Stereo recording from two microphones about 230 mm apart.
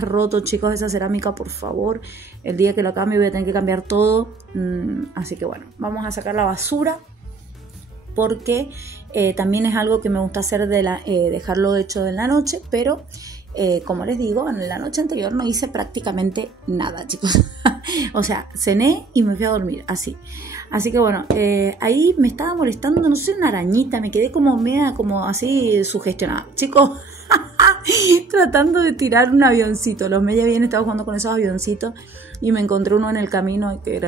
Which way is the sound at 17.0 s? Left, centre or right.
Centre.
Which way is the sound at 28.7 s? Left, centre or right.
Centre.